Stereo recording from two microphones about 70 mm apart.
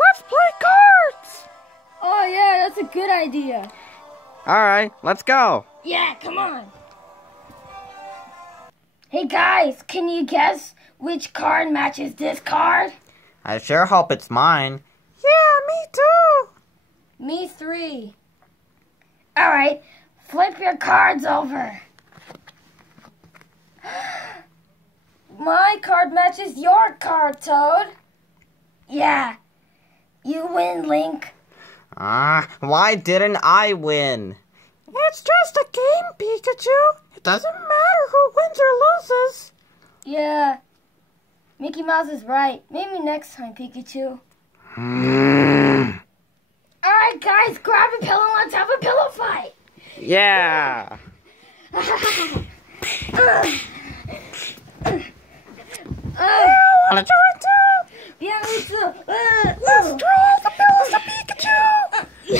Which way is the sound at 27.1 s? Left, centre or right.
Left.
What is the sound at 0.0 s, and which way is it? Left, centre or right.
Music, left.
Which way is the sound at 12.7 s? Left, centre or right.
Left.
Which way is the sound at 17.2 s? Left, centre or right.
Left.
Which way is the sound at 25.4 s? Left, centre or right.
Left.